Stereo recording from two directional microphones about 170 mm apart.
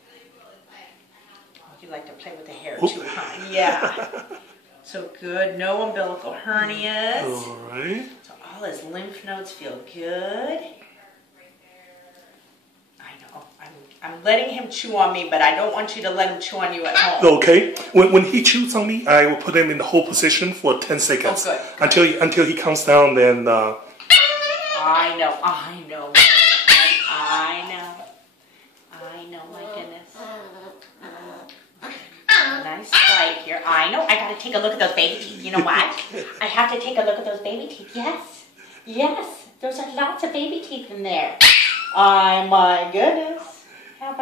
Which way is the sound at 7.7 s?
15° right (ahead or behind).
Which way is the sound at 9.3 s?
5° left (ahead or behind).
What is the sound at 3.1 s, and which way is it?
Speech, 15° right (ahead or behind).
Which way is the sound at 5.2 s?
Centre (ahead or behind).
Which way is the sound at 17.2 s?
15° right (ahead or behind).